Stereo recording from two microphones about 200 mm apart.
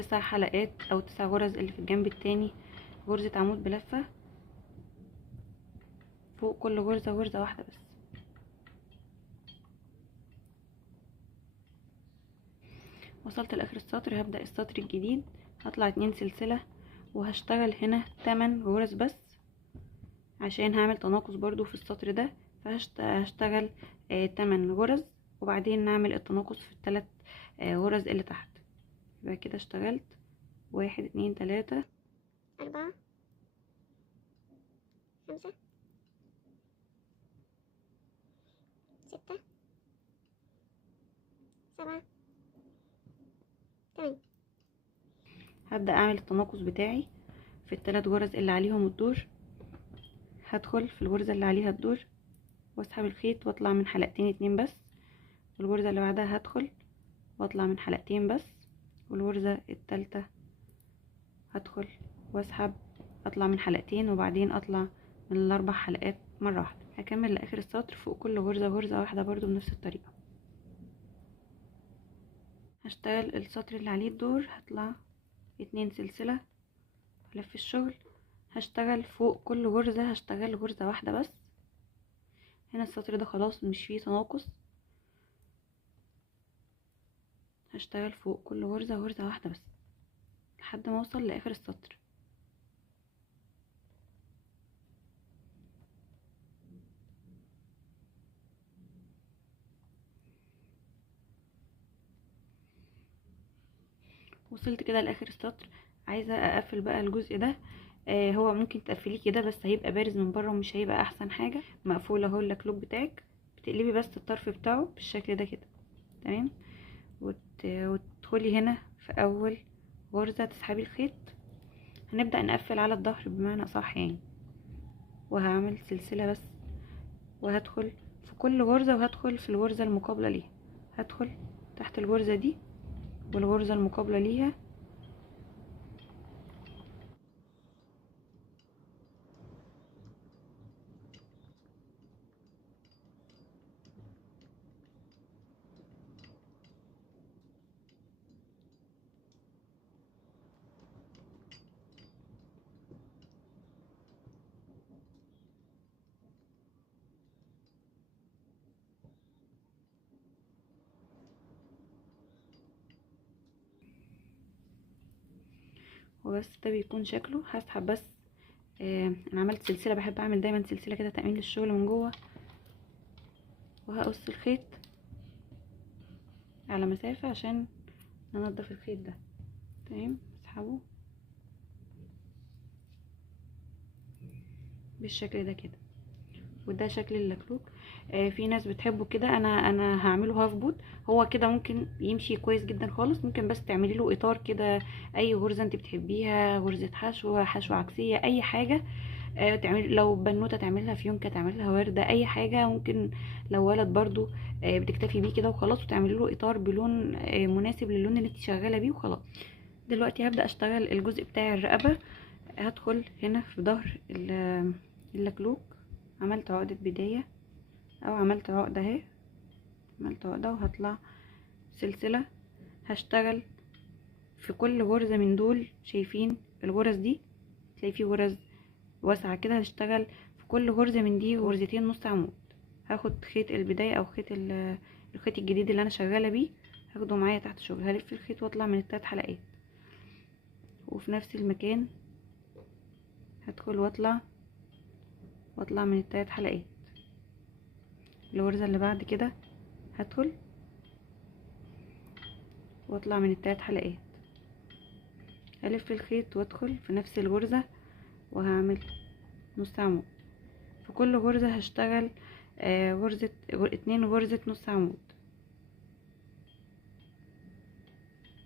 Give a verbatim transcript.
تسع حلقات او تسع غرز اللي في الجنب التاني غرزة عمود بلفة، فوق كل غرزة غرزة واحدة بس. وصلت لاخر السطر، هبدأ السطر الجديد، هطلع اتنين سلسلة وهشتغل هنا تمن غرز بس عشان هعمل تناقص برضو في السطر ده، فهشتغل تمن غرز وبعدين نعمل التناقص في الثلاث غرز اللي تحت. يبقى كده اشتغلت واحد اتنين تلاتة اربعة خمسة ستة سبعة تمام. هبدأ اعمل التناقص بتاعي في الثلاث غرز اللي عليهم الدور. هدخل في الغرزة اللي عليها الدور واسحب الخيط واطلع من حلقتين اتنين بس، والغرزة اللي بعدها هدخل واطلع من حلقتين بس، والغرزة التالتة هدخل واسحب اطلع من حلقتين وبعدين اطلع من الاربع حلقات مرة واحدة. هكمل لاخر السطر فوق كل غرزة غرزة واحدة برضو بنفس الطريقة. هشتغل السطر اللي عليه الدور، هطلع اتنين سلسلة الف الشغل، هشتغل فوق كل غرزة هشتغل غرزة واحدة بس. هنا السطر ده خلاص مش فيه تناقص، هشتغل فوق كل غرزة غرزة واحدة بس لحد ما اوصل لاخر السطر. وصلت كده لاخر السطر. عايزه اقفل بقى الجزء ده، آه هو ممكن تقفليه كده بس هيبقى بارز من بره ومش هيبقى احسن حاجه. مقفول اهو اللكلوك بتاعك، بتقلبي بس الطرف بتاعه بالشكل ده كده تمام، وت... وتدخلي هنا في اول غرزه تسحبي الخيط. هنبدا نقفل على الظهر بمعنى صح يعني، وهعمل سلسله بس وهدخل في كل غرزه وهدخل في الغرزه المقابله ليها. هدخل تحت الغرزه دي والغرزه المقابله ليها، وبس ده بيكون شكله. هسحب بس آه انا عملت سلسله، بحب اعمل دايما سلسله كده تأمين للشغل من جوه، وهقص الخيط على مسافه عشان ننضف الخيط ده تمام. اسحبه بالشكل ده كده، وده شكل اللكلوك. آه في ناس بتحبه كده، انا انا هعمله هاف بوت. هو كده ممكن يمشي كويس جدا خالص، ممكن بس تعملي له اطار كده، اي غرزه انت بتحبيها، غرزه حشو، حشو عكسيه، اي حاجه. آه تعملي لو بنوته تعملها فيونكه، تعملها ورده، اي حاجه. ممكن لو ولد برضو آه بتكتفي بيه كده وخلاص، وتعملي له اطار بلون آه مناسب للون اللي انت شغاله بيه وخلاص. دلوقتي هبدا اشتغل الجزء بتاع الرقبه. هدخل هنا في ظهر اللكلوك، عملت عقده بدايه او عملت عقده اهي، عملت عقده وهطلع سلسله. هشتغل في كل غرزه من دول، شايفين الغرز دي تلاقي في غرز واسعه كده، هشتغل في كل غرزه من دي غرزتين نص عمود. هاخد خيط البدايه او خيط الخيط الجديد اللي انا شغاله بيه، هاخده معايا تحت شغل، هلف الخيط واطلع من الثلاث حلقات، وفي نفس المكان هدخل واطلع واطلع من الثلاث حلقات. الغرزه اللي بعد كده هدخل واطلع من الثلاث حلقات، الف الخيط وادخل في نفس الغرزه وهعمل نص عمود. في كل غرزه هشتغل آه غرزه اتنين غرزه نص عمود.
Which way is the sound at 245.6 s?
45° left (ahead or behind).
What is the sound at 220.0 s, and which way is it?
Speech, 45° left (ahead or behind).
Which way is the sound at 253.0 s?
45° left (ahead or behind).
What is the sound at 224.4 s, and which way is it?
A woman's voice, 45° left (ahead or behind).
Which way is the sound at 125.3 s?
45° left (ahead or behind).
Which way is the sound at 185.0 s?
40° left (ahead or behind).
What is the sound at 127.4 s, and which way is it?
A woman's voice, 40° left (ahead or behind).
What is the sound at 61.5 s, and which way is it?
Speech, 40° left (ahead or behind).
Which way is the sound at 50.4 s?
40° left (ahead or behind).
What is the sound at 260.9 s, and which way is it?
Speech, 45° left (ahead or behind).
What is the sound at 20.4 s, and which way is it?
Speech, 40° left (ahead or behind).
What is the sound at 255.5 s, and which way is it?
Speech, 45° left (ahead or behind).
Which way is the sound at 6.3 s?
40° left (ahead or behind).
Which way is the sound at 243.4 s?
45° left (ahead or behind).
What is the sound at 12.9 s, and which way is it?
Speech, 40° left (ahead or behind).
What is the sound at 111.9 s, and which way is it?
A woman's voice, 40° left (ahead or behind).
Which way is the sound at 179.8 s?
35° left (ahead or behind).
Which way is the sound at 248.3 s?
45° left (ahead or behind).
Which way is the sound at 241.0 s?
45° left (ahead or behind).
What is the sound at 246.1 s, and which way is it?
Speech, 45° left (ahead or behind).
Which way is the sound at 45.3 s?
40° left (ahead or behind).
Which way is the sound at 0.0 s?
40° left (ahead or behind).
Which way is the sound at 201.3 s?
40° left (ahead or behind).